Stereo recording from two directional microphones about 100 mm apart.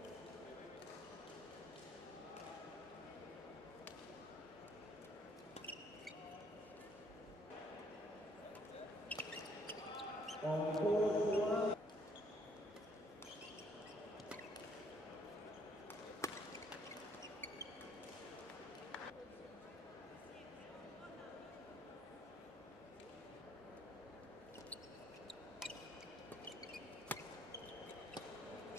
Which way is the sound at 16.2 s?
30° left (ahead or behind).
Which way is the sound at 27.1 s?
20° left (ahead or behind).